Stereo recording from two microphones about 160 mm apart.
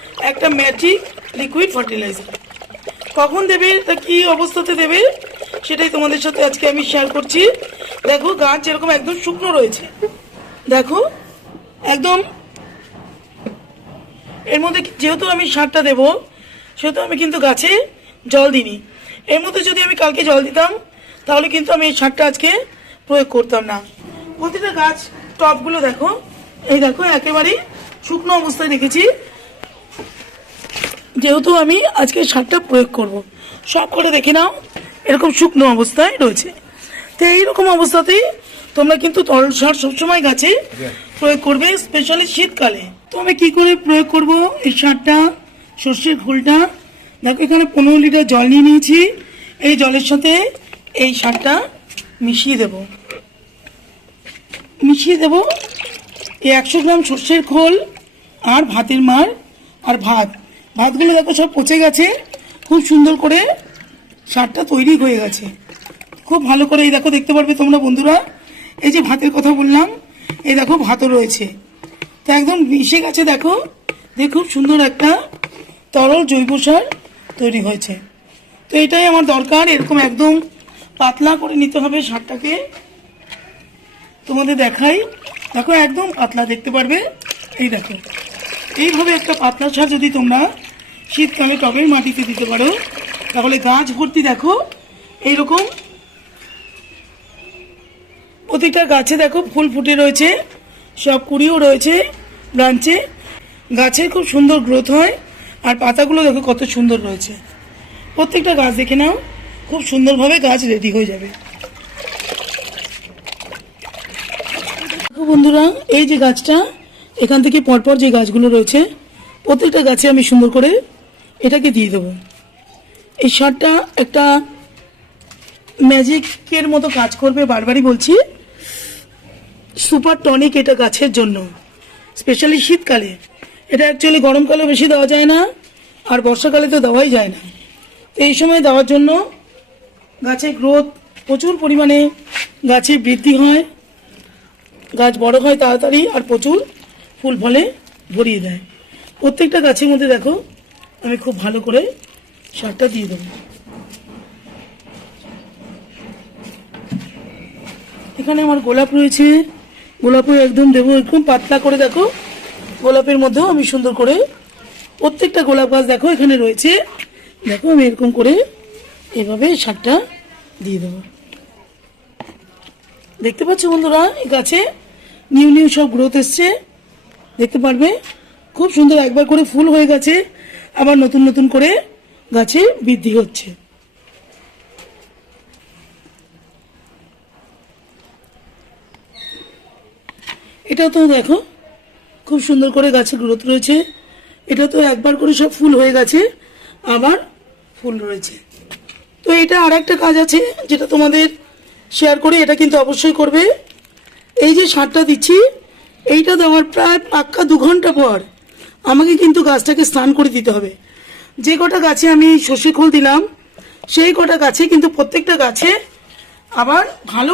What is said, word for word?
একটা Matic liquid fertiliser. কখন দেবে, তা কী অবস্থাতে দেবে সেটাই তোমাদের সাথে আজকে আমি শেয়ার করছি। দেখো গাছ এরকম একদম শুকনো রয়েছে, দেখো একদম। এর মধ্যে যেহেতু আমি সারটা দেবো সেহেতু আমি কিন্তু গাছে জল দিইনি। এর মধ্যে যদি আমি কালকে জল দিতাম তাহলে কিন্তু আমি এই সারটা আজকে প্রয়োগ করতাম না। প্রতিটা গাছ টপগুলো দেখো, এই দেখো একেবারেই শুকনো অবস্থায় রেখেছি, যেহেতু আমি আজকে সারটা প্রয়োগ করব। সব করে দেখে নাও এরকম শুকনো অবস্থায় রয়েছে। তো এইরকম অবস্থাতেই তোমরা কিন্তু তরল সার সবসময় গাছে প্রয়োগ করবে, স্পেশালি শীতকালে। তো আমি কী করে প্রয়োগ করব এই সারটা, সর্ষের খোলটা দেখো এখানে পনেরো লিটার জল নিয়ে নিয়েছি। এই জলের সাথে এই সারটা মিশিয়ে দেব মিশিয়ে দেব এই একশো গ্রাম সর্ষের খোল আর ভাতের মার আর ভাত। ভাতগুলো দেখো সব পচে গেছে, খুব সুন্দর করে সারটা তৈরি হয়ে গেছে, খুব ভালো করে। এই দেখো দেখতে পারবে তোমরা বন্ধুরা, এই যে ভাতের কথা বললাম, এই দেখো ভাতও রয়েছে। তো একদম মিশে গেছে, দেখো যে খুব সুন্দর একটা তরল জৈব সার তৈরি হয়েছে। তো এটাই আমার দরকার, এরকম একদম পাতলা করে নিতে হবে সারটাকে। তোমাদের দেখাই, দেখো একদম পাতলা দেখতে পারবে, এই দেখো এইভাবে একটা পাতলা সার যদি তোমরা শীতকালে টবের মাটিতে দিতে পারো তাহলে গাছ ভর্তি দেখো এইরকম প্রতিটা গাছে দেখো ফুল ফুটে রয়েছে, সব কুড়িও রয়েছে ব্রাঞ্চে, গাছের খুব সুন্দর গ্রোথ হয়। আর পাতাগুলো দেখো কত সুন্দর রয়েছে, প্রত্যেকটা গাছ দেখে নাও খুব সুন্দরভাবে গাছ রেডি হয়ে যাবে। বন্ধুরা এই যে গাছটা, এখান থেকে পরপর যে গাছগুলো রয়েছে প্রত্যেকটা গাছে আমি সুন্দর করে এটাকে দিয়ে দেবো। এই সারটা একটা ম্যাজিকের মতো কাজ করবে, বারবারই বলছি। সুপার টনিক এটা গাছের জন্য, স্পেশালি শীতকালে। এটা অ্যাকচুয়ালি গরমকালে বেশি দেওয়া যায় না, আর বর্ষাকালে তো দেওয়াই যায় না। তো এই সময় দেওয়ার জন্য গাছের গ্রোথ প্রচুর পরিমাণে, গাছে বৃদ্ধি হয়, গাছ বড় হয় তাড়াতাড়ি, আর প্রচুর ফুল ফলে ভরিয়ে দেয়। প্রত্যেকটা গাছের মধ্যে দেখো আমি খুব ভালো করে সারটা দিয়ে দেবো। এখানে আমার গোলাপ রয়েছে, গোলাপও একদম দেবো এরকম পাতলা করে। দেখো গোলাপের মধ্যেও আমি সুন্দর করে প্রত্যেকটা গোলাপ গাছ দেখো এখানে রয়েছে, দেখো আমি এরকম করে এভাবে সারটা দিয়ে দেবো। দেখতে পাচ্ছ বন্ধুরা এই গাছে নিউ নিউ সব গ্রোথ এসছে, দেখতে পারবে খুব সুন্দর, একবার করে ফুল হয়ে গেছে, আবার নতুন নতুন করে গাছে বৃদ্ধি হচ্ছে। এটাও তো দেখো খুব সুন্দর করে গাছে গ্রোথ রয়েছে, এটা তো একবার করে সব ফুল হয়ে গেছে, আবার ফুল রয়েছে। তো এটা আর একটা কাজ আছে যেটা তোমাদের শেয়ার করে, এটা কিন্তু অবশ্যই করবে। এই যে সারটা দিচ্ছি, এইটা দেওয়ার প্রায় পাক্কা দু ঘন্টা পর আমাকে কিন্তু গাছটাকে স্নান করে দিতে হবে। যে কটা গাছে আমি সর্ষে খোল দিলাম সেই কটা গাছে কিন্তু প্রত্যেকটা গাছে আবার ভালো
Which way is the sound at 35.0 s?
10° right (ahead or behind).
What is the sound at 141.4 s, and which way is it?
A man's voice, 35° left (ahead or behind).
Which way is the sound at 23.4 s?
10° right (ahead or behind).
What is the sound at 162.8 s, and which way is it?
A man's voice, 30° left (ahead or behind).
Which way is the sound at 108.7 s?
50° right (ahead or behind).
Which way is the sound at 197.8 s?
20° left (ahead or behind).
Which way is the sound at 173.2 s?
40° left (ahead or behind).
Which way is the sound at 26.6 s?
25° right (ahead or behind).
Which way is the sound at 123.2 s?
35° left (ahead or behind).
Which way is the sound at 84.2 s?
45° right (ahead or behind).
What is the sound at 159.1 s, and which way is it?
A man's voice, 55° left (ahead or behind).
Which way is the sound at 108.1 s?
50° right (ahead or behind).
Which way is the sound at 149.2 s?
50° left (ahead or behind).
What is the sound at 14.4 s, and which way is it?
A man's voice, 30° right (ahead or behind).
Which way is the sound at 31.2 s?
30° right (ahead or behind).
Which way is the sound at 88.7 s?
50° right (ahead or behind).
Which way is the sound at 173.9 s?
35° left (ahead or behind).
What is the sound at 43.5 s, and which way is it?
Speech, 50° right (ahead or behind).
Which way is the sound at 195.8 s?
35° left (ahead or behind).